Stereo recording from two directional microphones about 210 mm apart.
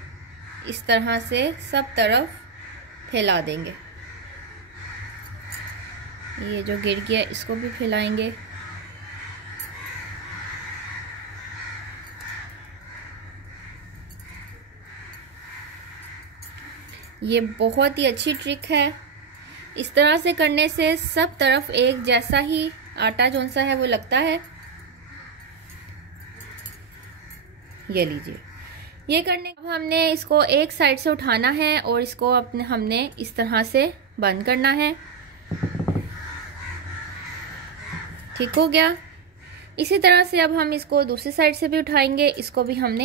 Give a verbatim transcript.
इस तरह से सब तरफ फैला देंगे। ये जो गिर गया इसको भी फैलाएंगे। ये बहुत ही अच्छी ट्रिक है। इस तरह से करने से सब तरफ एक जैसा ही आटा जौन सा है वो लगता है। ये लीजिए, ये करने अब हमने इसको एक साइड से उठाना है और इसको अपने हमने इस तरह से बंद करना है। ठीक हो गया। इसी तरह से अब हम इसको दूसरी साइड से भी उठाएंगे। इसको भी हमने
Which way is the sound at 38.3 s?
55° right (ahead or behind).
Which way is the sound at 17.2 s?
55° right (ahead or behind).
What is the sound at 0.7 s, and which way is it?
Speech, 55° right (ahead or behind).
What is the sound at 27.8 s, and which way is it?
A woman's voice, 50° right (ahead or behind).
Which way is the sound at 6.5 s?
55° right (ahead or behind).